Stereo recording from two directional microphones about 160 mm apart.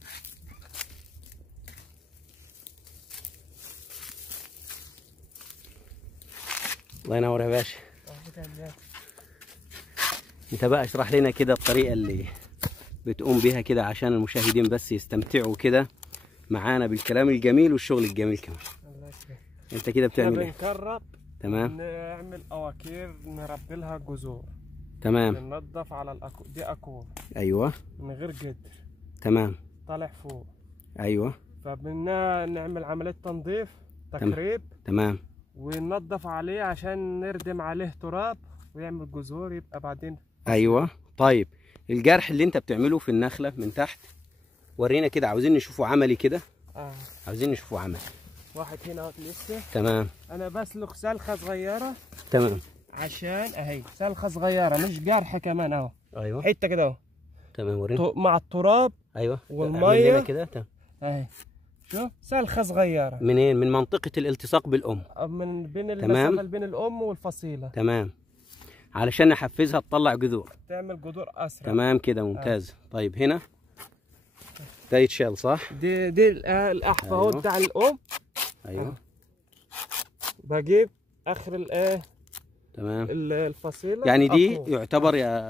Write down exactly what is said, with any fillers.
الله ينور يا باشا. انت بقى اشرح لنا كده الطريقة اللي بتقوم بيها كده عشان المشاهدين بس يستمتعوا كده معانا بالكلام الجميل والشغل الجميل كمان. انت كده بتعمل ايه؟ بنكرب. تمام. نعمل اواكير نربي لها جذور. تمام. ننظف على الأكو... دي اكور. ايوه. من غير جدر. تمام. طالع فوق. ايوه. فبدنا نعمل عملية تنظيف تكريب. تمام. وننظف عليه عشان نردم عليه تراب ويعمل جذور يبقى بعدين. ايوه. طيب الجرح اللي انت بتعمله في النخلة من تحت ورينا كده، عاوزين نشوفه عملي كده. اه عاوزين نشوفه عملي. واحد هنا اهوت لسه. تمام. انا بسلخ سلخه صغيره. تمام. عشان اهي سلخه صغيره مش جرح كمان اهو. ايوه. حته كده اهو. تمام. ورينا مع التراب. ايوه. والميه كده. تمام. اهي شوف سلخه صغيره. منين؟ من منطقه الالتصاق بالام. من بين المسافه بين الام والفصيله. تمام. علشان نحفزها تطلع جذور. تعمل جذور اسرع. تمام كده ممتاز. آه. طيب هنا ده يتشال صح؟ دي دي الاحفه اهو. أيوة. بتاع الام. ايوه. آه. بجيب اخر الايه؟ تمام. الفصيله يعني دي أقوم. يعتبر يا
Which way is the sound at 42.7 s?
5° left (ahead or behind).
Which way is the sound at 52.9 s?
60° right (ahead or behind).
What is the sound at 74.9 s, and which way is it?
Speech, 5° right (ahead or behind).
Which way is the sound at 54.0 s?
35° right (ahead or behind).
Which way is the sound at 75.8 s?
90° right.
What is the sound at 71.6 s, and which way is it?
A man's voice, 15° left (ahead or behind).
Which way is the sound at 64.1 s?
Centre (ahead or behind).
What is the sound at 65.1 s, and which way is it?
Speech, 35° right (ahead or behind).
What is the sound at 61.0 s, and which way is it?
Speech, 45° right (ahead or behind).